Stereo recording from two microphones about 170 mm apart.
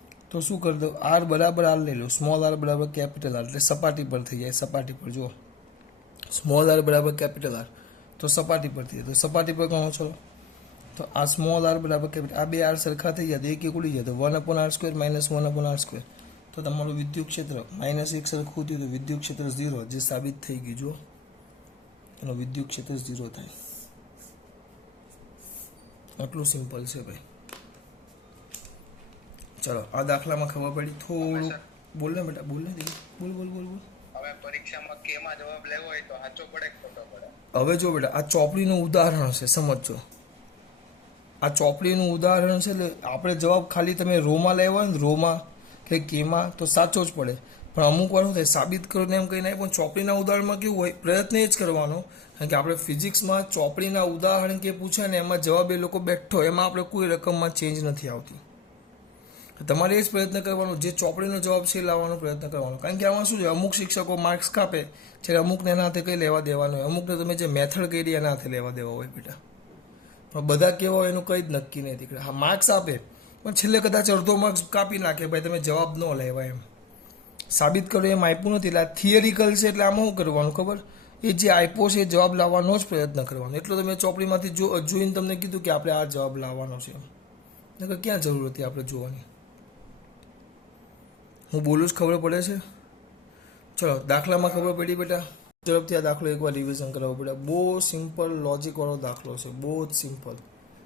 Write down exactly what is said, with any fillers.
તો શું કરી દો, આર બરાબર આર લઈ લો, સ્મોલ આર બરાબર કેપિટલ આર, એટલે સપાટી પર થઈ જાય. સપાટી પર જુઓ, સ્મોલ આર બરાબર કેપિટલ આર, તો સપાટી પર થઈ જાય. તો સપાટી પર કહો છો તો આ સ્મોલ આર બરાબર કેપિટલ, આ બે આર સરખા થઈ જાય તો એક એક ઉડી જાય, તો one upon R square minus one upon R square. તો તમારું વિદ્યુત ક્ષેત્ર માઇનસ એક સરખું થયું તો વિદ્યુત ક્ષેત્ર ઝીરો, જે સાબિત થઈ ગયું. જુઓ એનો વિદ્યુત ક્ષેત્ર ઝીરો થાય. આટલું સિમ્પલ છે ભાઈ. ચલો આ દાખલામાં ખબર પડી. થોડું બોલ ને બેટા, બોલ ને બોલ બોલ બોલ બોલ. હવે પરીક્ષામાં કે માં જવાબ લેવો હોય તો સાચો પડે કે ખોટો પડે? હવે જો બેટા, આ ચોપડીનું ઉદાહરણ છે, સમજજો. આ ચોપડીનું ઉદાહરણ છે એટલે આપણે જવાબ ખાલી તમે રોમાં લેવા ને, રોમાં કે કેમાં, તો સાચો જ પડે. પણ અમુક વાર શું થાય, સાબિત કરો ને એમ કહીને, પણ ચોપડીના ઉદાહરણમાં કેવું હોય, પ્રયત્ન એ જ કરવાનો. કારણ કે આપણે ફિઝિક્સમાં ચોપડીના ઉદાહરણ કે પૂછે ને એમાં જવાબ એ લોકો બેઠો, એમાં આપણે કોઈ રકમમાં ચેન્જ નથી આવતી. તમારે એ જ પ્રયત્ન કરવાનો, જે ચોપડીનો જવાબ છે એ લાવવાનો પ્રયત્ન કરવાનો. કારણ કે આમાં શું છે, અમુક શિક્ષકો માર્ક્સ કાપે છે, અમુકને એના હાથે કંઈ લેવા દેવાનું હોય, અમુકને તમે જે મેથડ કરી એના હાથે લેવા દેવા હોય બેટા. પણ બધા કેવા હોય એનું કંઈ જ નક્કી નથી. હા માર્ક્સ આપે પણ છેલ્લે કદાચ અડધો માર્ક્સ કાપી નાખે, ભાઈ તમે જવાબ ન લેવા એમ. સાબિત કરો એમ આપ્યું નથી, એટલે આ થિયરિકલ છે. એટલે આમાં શું કરવાનું ખબર, એ જે આપ્યો છે એ જવાબ લાવવાનો જ પ્રયત્ન કરવાનો. એટલો તમે ચોપડીમાંથી જો જોઈને તમને કીધું કે આપણે આ જવાબ લાવવાનો છે એમ, નકર ક્યાં જરૂર હતી આપણે જોવાની. હું બોલું જ ખબર પડે છે. ચલો દાખલામાં ખબર પડી બેટા. ઝડપથી આ દાખલો એકવાર રિવિઝન કરાવવો પડે. બહુ સિમ્પલ લોજિક વાળો દાખલો છે, બહુ જ સિમ્પલ.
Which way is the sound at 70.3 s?
55° left (ahead or behind).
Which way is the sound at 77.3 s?
60° left (ahead or behind).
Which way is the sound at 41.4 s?
70° left (ahead or behind).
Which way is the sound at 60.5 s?
65° left (ahead or behind).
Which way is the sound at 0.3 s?
45° left (ahead or behind).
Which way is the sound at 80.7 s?
55° left (ahead or behind).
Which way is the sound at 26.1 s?
55° left (ahead or behind).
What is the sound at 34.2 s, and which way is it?
A man's voice, 60° left (ahead or behind).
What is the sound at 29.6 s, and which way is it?
A man's voice, 70° left (ahead or behind).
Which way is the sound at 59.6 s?
70° left (ahead or behind).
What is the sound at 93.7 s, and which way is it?
A man's voice, 75° left (ahead or behind).